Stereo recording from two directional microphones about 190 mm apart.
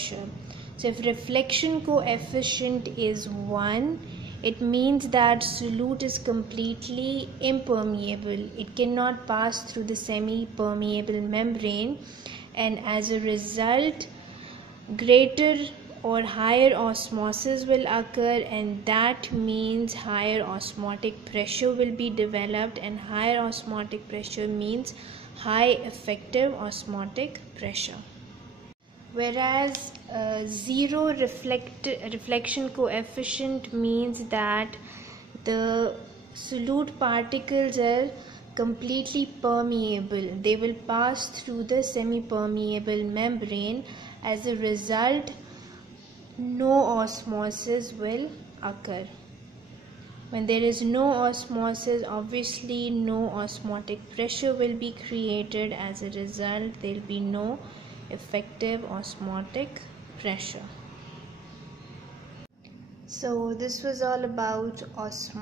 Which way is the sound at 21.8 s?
30° right (ahead or behind).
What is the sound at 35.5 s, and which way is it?
A woman's voice, 25° right (ahead or behind).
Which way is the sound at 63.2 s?
20° right (ahead or behind).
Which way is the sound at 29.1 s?
25° right (ahead or behind).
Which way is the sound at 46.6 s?
20° right (ahead or behind).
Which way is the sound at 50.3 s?
25° right (ahead or behind).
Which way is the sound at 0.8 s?
25° right (ahead or behind).